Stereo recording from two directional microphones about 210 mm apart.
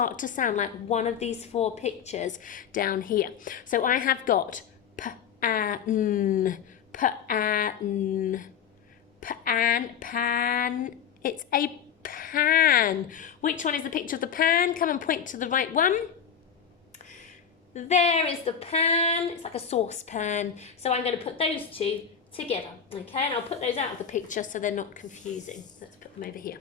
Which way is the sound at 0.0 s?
40° left (ahead or behind).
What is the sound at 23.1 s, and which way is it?
A woman's voice, 30° left (ahead or behind).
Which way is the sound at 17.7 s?
35° left (ahead or behind).